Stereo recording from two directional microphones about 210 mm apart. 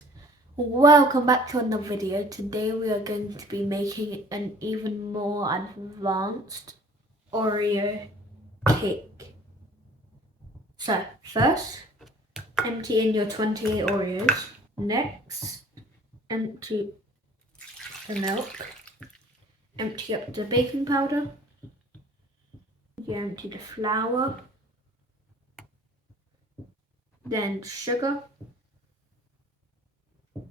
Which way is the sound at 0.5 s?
20° right (ahead or behind).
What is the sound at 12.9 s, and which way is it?
Speech, 20° right (ahead or behind).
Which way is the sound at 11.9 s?
Centre (ahead or behind).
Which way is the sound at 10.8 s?
20° right (ahead or behind).